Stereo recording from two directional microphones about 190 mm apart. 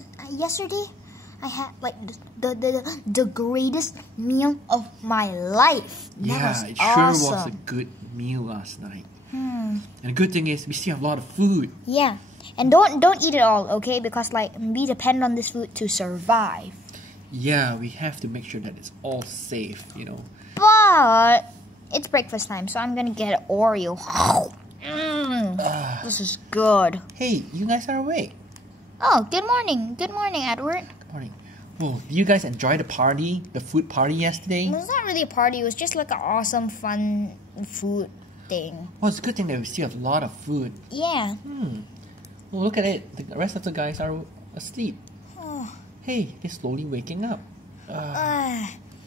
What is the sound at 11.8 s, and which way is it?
A child's voice, 30° left (ahead or behind).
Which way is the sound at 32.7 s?
45° right (ahead or behind).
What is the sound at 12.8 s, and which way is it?
A woman's voice, 5° left (ahead or behind).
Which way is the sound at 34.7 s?
45° left (ahead or behind).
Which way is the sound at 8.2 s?
40° right (ahead or behind).